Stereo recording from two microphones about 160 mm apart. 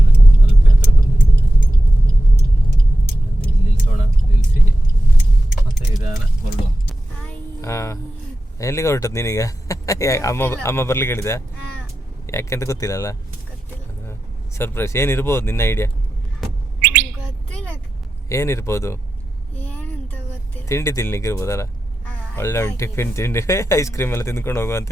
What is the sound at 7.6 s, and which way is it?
Music, 20° left (ahead or behind).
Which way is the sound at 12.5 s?
20° left (ahead or behind).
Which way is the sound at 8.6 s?
20° left (ahead or behind).